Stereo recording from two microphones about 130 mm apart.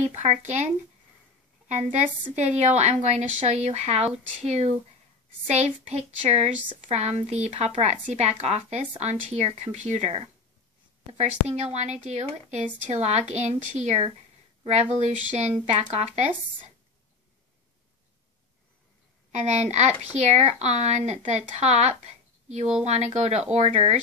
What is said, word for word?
Parkin, and this video I'm going to show you how to save pictures from the Paparazzi back office onto your computer. The first thing you'll want to do is to log into your Revolution back office, and then up here on the top you will want to go to Orders,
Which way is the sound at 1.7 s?
60° right (ahead or behind).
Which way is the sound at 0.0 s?
60° right (ahead or behind).